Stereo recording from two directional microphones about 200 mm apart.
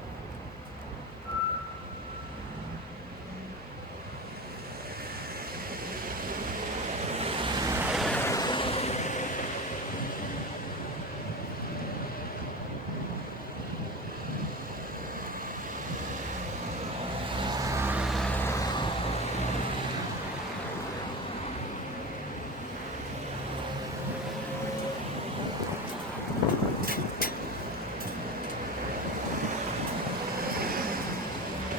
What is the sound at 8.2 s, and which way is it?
Vehicle, 15° left (ahead or behind).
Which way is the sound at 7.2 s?
25° right (ahead or behind).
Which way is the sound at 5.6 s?
45° right (ahead or behind).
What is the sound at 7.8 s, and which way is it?
Vehicle, 5° right (ahead or behind).